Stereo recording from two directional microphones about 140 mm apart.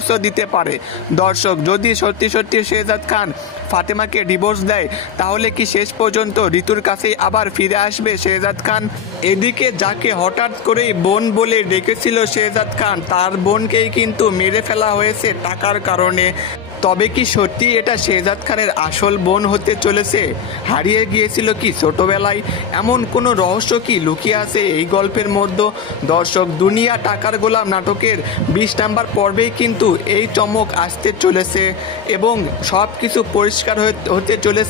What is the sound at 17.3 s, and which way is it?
Speech, 40° left (ahead or behind).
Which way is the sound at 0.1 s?
45° left (ahead or behind).